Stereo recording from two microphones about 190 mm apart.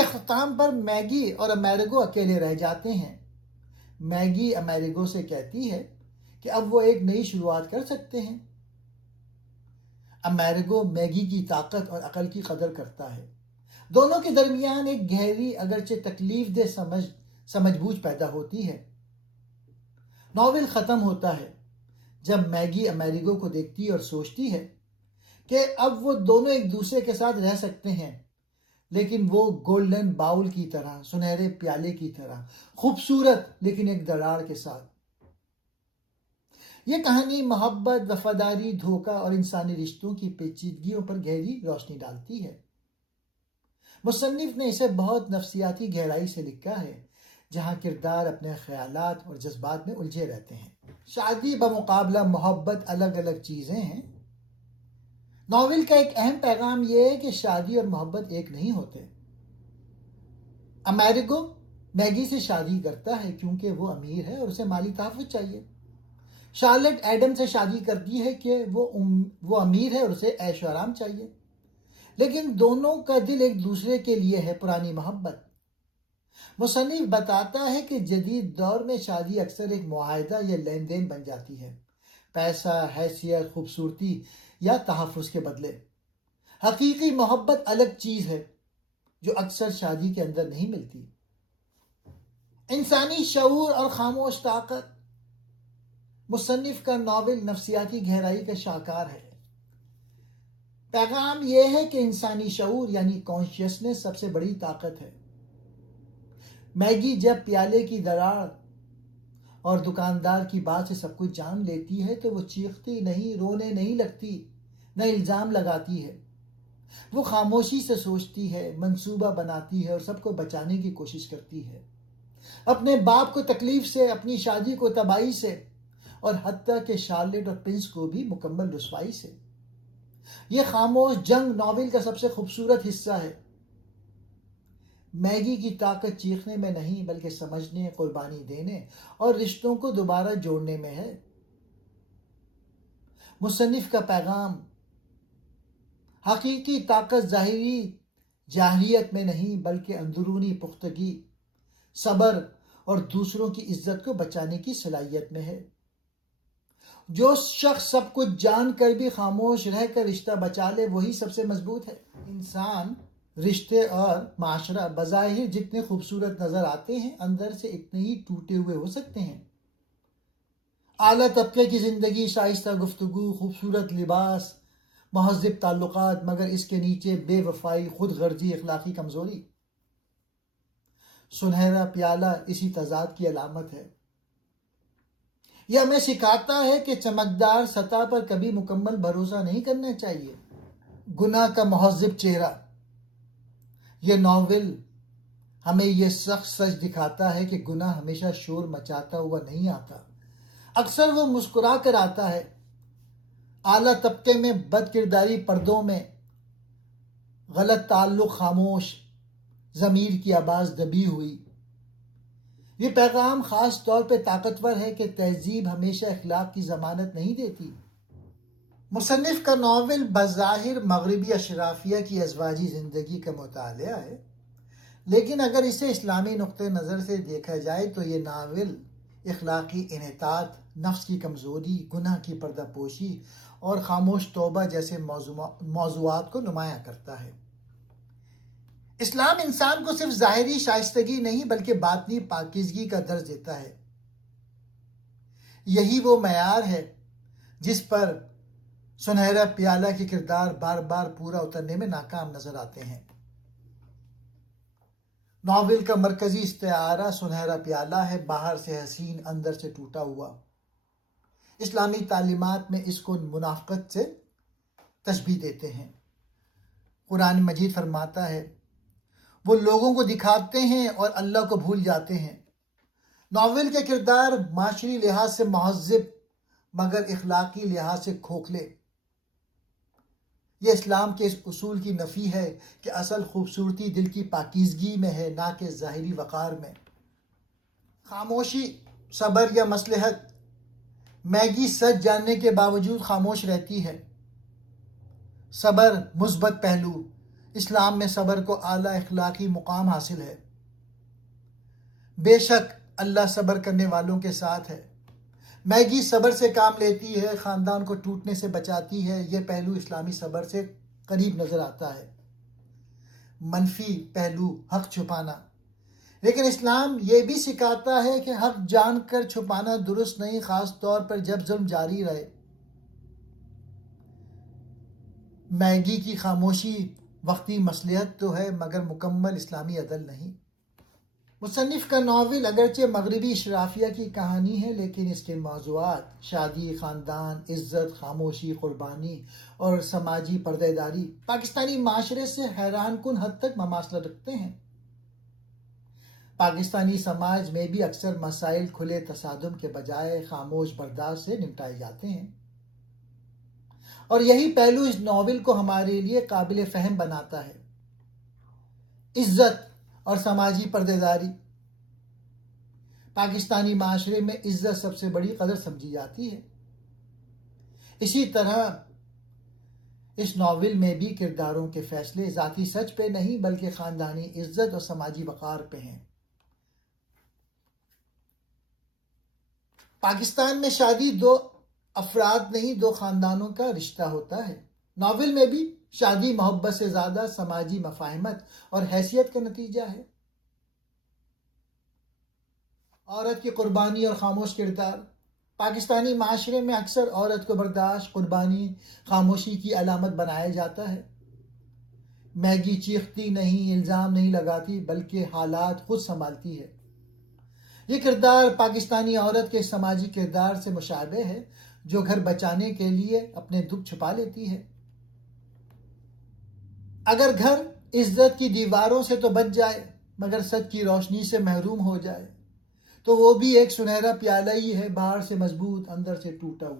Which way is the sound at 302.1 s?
15° right (ahead or behind).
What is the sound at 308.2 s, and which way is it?
Speech, 20° right (ahead or behind).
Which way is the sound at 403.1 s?
25° right (ahead or behind).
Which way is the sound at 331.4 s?
25° right (ahead or behind).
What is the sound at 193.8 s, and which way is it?
Speech, 25° right (ahead or behind).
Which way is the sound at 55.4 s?
25° right (ahead or behind).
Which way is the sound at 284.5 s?
20° right (ahead or behind).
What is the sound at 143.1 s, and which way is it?
Speech, 30° right (ahead or behind).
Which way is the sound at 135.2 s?
30° right (ahead or behind).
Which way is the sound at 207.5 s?
25° right (ahead or behind).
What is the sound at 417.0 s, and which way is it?
Speech, 25° right (ahead or behind).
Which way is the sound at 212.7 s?
30° right (ahead or behind).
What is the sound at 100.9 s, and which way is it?
Speech, 30° right (ahead or behind).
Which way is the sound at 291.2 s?
15° right (ahead or behind).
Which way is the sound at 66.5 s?
25° right (ahead or behind).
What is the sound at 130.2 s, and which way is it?
Speech, 25° right (ahead or behind).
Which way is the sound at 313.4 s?
15° right (ahead or behind).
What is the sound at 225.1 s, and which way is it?
Speech, 15° right (ahead or behind).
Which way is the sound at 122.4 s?
30° right (ahead or behind).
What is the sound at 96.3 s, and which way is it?
Speech, 30° right (ahead or behind).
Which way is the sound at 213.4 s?
30° right (ahead or behind).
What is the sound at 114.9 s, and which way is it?
Speech, 30° right (ahead or behind).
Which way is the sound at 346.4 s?
25° right (ahead or behind).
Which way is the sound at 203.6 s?
25° right (ahead or behind).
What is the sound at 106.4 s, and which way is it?
Speech, 30° right (ahead or behind).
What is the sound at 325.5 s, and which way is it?
Speech, 20° right (ahead or behind).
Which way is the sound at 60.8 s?
25° right (ahead or behind).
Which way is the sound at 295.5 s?
15° right (ahead or behind).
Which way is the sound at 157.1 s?
30° right (ahead or behind).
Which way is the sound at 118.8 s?
30° right (ahead or behind).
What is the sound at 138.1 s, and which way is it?
Speech, 25° right (ahead or behind).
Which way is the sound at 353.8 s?
25° right (ahead or behind).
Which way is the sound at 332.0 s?
25° right (ahead or behind).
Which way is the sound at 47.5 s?
25° right (ahead or behind).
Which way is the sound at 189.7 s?
25° right (ahead or behind).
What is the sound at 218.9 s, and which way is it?
Speech, 15° right (ahead or behind).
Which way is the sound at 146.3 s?
25° right (ahead or behind).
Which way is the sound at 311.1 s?
25° right (ahead or behind).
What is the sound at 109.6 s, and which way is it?
Speech, 30° right (ahead or behind).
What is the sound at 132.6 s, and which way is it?
Speech, 30° right (ahead or behind).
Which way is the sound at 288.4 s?
15° right (ahead or behind).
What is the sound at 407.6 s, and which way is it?
Speech, 25° right (ahead or behind).